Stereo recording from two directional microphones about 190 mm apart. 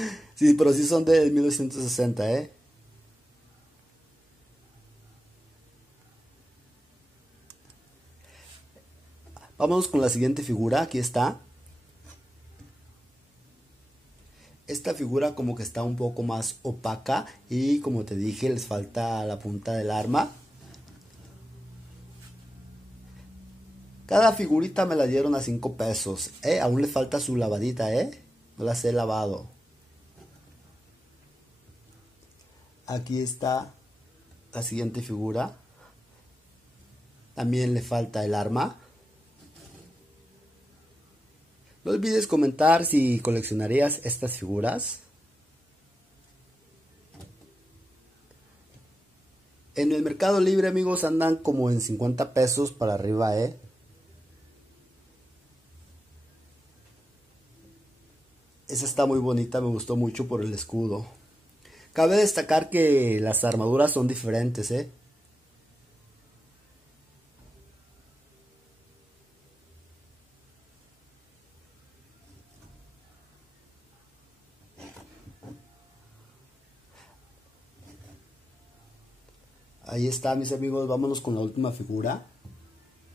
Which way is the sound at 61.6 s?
Centre (ahead or behind).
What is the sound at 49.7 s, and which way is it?
A man's voice, centre (ahead or behind).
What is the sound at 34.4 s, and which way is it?
Speech, 5° left (ahead or behind).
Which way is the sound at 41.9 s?
Centre (ahead or behind).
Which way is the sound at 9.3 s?
5° right (ahead or behind).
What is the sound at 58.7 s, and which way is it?
Speech, centre (ahead or behind).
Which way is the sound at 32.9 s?
20° left (ahead or behind).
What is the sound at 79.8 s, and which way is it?
A man's voice, centre (ahead or behind).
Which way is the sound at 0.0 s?
Centre (ahead or behind).